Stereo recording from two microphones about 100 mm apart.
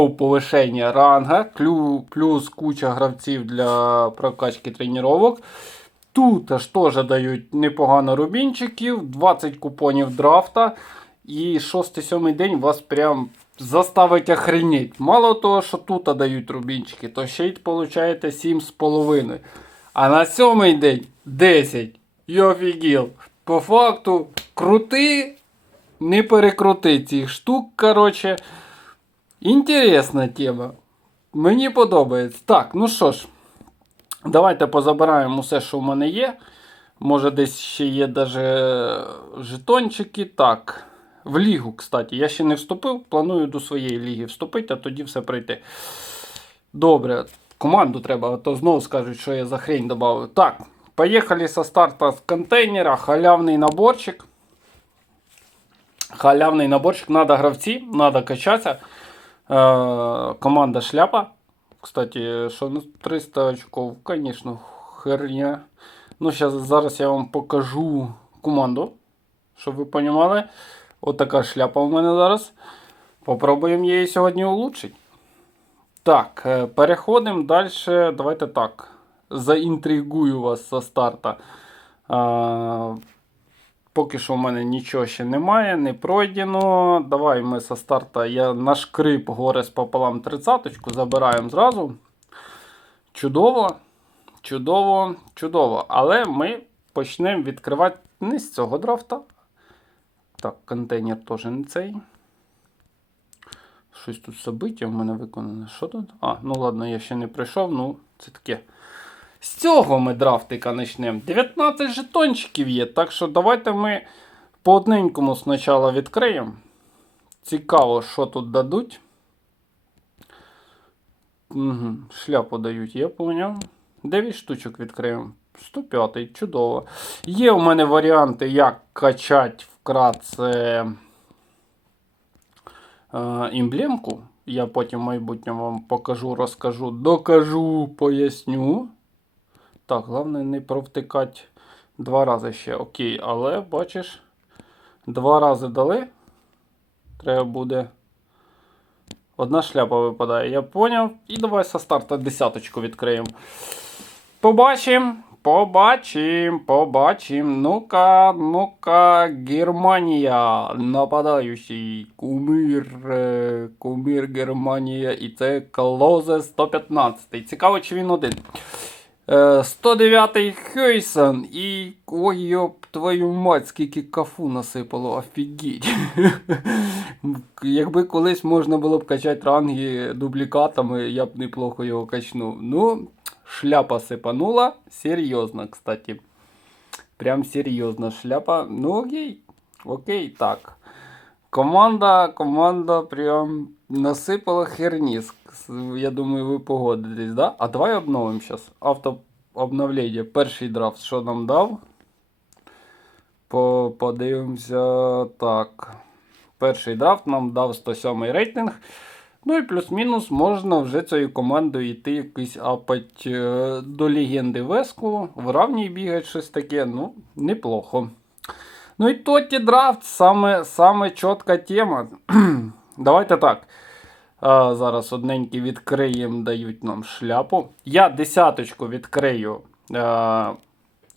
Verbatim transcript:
повишення ранга, плюс куча гравців для прокачки тренувань. Тут аж теж дають непогано рубінчиків, двадцять купонів драфта. І шостий-сьомий день вас прям заставить охренеть. Мало того, що тут дають рубінчики, то ще й получаєте сім з половиною. А на сьомий день десять. Я офігел. По факту крути, не перекрути цих штук, коротше. Інтересна тема. Мені подобається. Так, ну що ж. Давайте позабираємо все, що в мене є. Може десь ще є даже жетончики. Так. В лігу, кстати, я ще не вступив. Планую до своєї ліги вступити, а тоді все пройти. Добре. Команду треба, а то знову скажуть, що я за хрень додав. Так. Поехали со старта с контейнера. Халявный наборчик. Халявный наборчик. Надо гравцы, надо качаться. Э, команда шляпа. Кстати, что триста очков, конечно, херня. Ну, сейчас, зараз я вам покажу команду, щоб ви понимали. От така шляпа у мене зараз. Попробуємо її сьогодні улучшити. Так, переходимо далі. Давайте так. Заінтригую вас со старта. А, поки що в мене нічого ще немає, не пройдено. Давай ми со старта, я нашкрип гори з пополам тридцяточку, забираємо зразу. Чудово, чудово, чудово. Але ми почнемо відкривати не з цього драфта. Так, контейнер теж не цей. Щось тут собиття в мене виконане. Що тут? А, ну ладно, я ще не прийшов, ну це таке. З цього ми драфтика почнемо. дев'ятнадцять жетончиків є, так що давайте ми по одненькому спочатку відкриємо. Цікаво, що тут дадуть. Угу, шляпу дають, я поняв. дев'ять штучок відкриємо. сто п'ять, чудово. Є у мене варіанти, як качати вкратце е, емблемку. Я потім в майбутньому вам покажу, розкажу, докажу, поясню. Так, головне не провтикати два рази ще. Окей, але, бачиш, два рази дали. Треба буде... Одна шляпа випадає, я поняв. І давай со старта десяточку відкриємо. Побачимо, побачимо, побачимо. Ну-ка, ну-ка, Германія, нападаючий, кумир, кумир Германія. І це Клозе сто п'ятнадцять. Цікаво, чи він один. сто дев'ятий Хейсон і... Ой, йоп, твою мать, скільки кафу насипало, офігеть. Якби колись можна було б качати ранги дублікатами, я б неплохо його качнув. Ну, шляпа сипанула, серйозно, кстати. Прям серйозно шляпа. Ну, окей, окей, так. Команда, команда прям насипала херні. Я думаю, ви погодитесь, да? А давай обновимо зараз. Автообновлення. Перший драфт, що нам дав? По, подивимося. Так. Перший драфт нам дав сто сьомий рейтинг. Ну і плюс-мінус можна вже цією командою йти якийсь апать до легенди Веску. В равній бігать щось таке. Ну, неплохо. Ну і тоді драфт, саме, саме чітка тема. Давайте так. А, зараз одненький відкриємо, дають нам шляпу. Я десяточку відкрию а,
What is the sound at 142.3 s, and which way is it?
Speech, 15° left (ahead or behind).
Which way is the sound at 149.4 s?
5° left (ahead or behind).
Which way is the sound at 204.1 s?
15° left (ahead or behind).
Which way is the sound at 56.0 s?
Centre (ahead or behind).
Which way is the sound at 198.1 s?
30° left (ahead or behind).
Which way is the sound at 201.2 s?
25° left (ahead or behind).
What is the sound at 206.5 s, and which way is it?
Speech, 35° left (ahead or behind).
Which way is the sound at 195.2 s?
25° left (ahead or behind).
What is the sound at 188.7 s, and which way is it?
Speech, 30° left (ahead or behind).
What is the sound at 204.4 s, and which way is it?
Speech, 35° left (ahead or behind).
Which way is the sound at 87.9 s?
Centre (ahead or behind).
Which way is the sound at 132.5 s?
10° left (ahead or behind).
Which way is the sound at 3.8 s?
40° right (ahead or behind).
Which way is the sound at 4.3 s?
Centre (ahead or behind).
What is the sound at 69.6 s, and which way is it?
Speech, centre (ahead or behind).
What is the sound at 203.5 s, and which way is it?
Speech, 20° left (ahead or behind).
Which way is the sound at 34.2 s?
Centre (ahead or behind).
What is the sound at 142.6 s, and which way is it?
Speech, centre (ahead or behind).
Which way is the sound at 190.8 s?
5° left (ahead or behind).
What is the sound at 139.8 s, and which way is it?
Speech, centre (ahead or behind).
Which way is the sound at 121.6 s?
5° left (ahead or behind).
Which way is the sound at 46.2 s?
5° left (ahead or behind).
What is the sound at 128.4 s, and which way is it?
Speech, 10° right (ahead or behind).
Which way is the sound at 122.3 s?
Centre (ahead or behind).